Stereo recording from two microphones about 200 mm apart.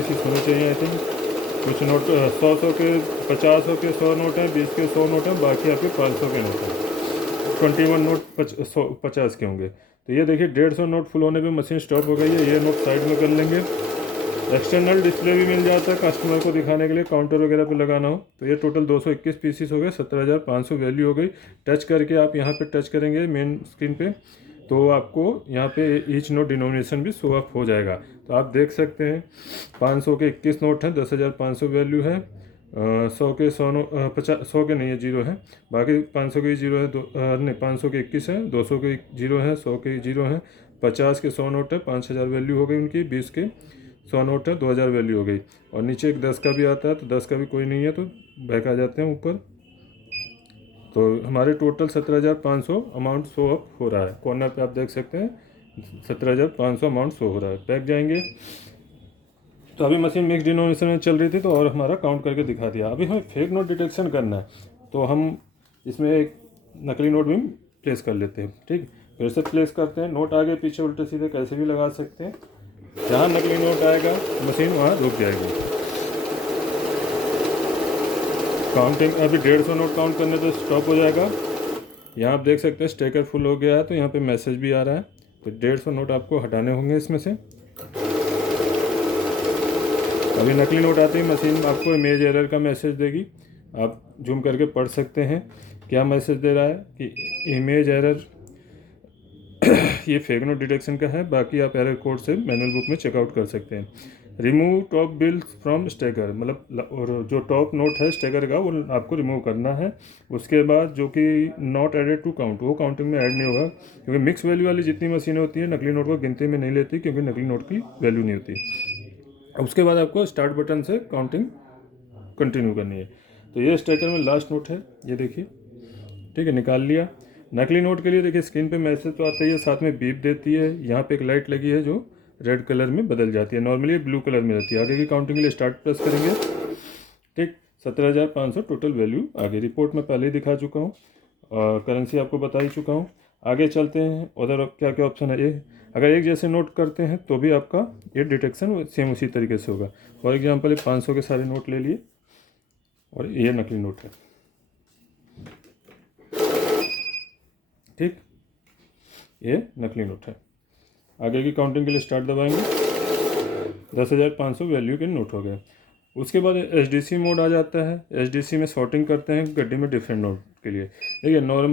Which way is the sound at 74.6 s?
45° left (ahead or behind).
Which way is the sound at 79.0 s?
45° left (ahead or behind).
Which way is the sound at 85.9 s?
50° left (ahead or behind).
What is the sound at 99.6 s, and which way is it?
Speech, 50° left (ahead or behind).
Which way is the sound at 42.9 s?
55° left (ahead or behind).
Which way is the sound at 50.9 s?
55° left (ahead or behind).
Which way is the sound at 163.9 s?
40° left (ahead or behind).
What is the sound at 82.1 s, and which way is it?
Speech, 50° left (ahead or behind).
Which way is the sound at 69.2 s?
35° left (ahead or behind).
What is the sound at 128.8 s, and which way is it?
Speech, 45° left (ahead or behind).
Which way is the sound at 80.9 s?
40° left (ahead or behind).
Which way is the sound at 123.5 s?
30° left (ahead or behind).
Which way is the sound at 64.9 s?
40° left (ahead or behind).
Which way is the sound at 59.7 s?
25° left (ahead or behind).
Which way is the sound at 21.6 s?
50° left (ahead or behind).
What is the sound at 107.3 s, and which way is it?
A man's voice, 40° left (ahead or behind).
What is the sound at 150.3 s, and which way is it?
Speech, 45° left (ahead or behind).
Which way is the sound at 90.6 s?
45° left (ahead or behind).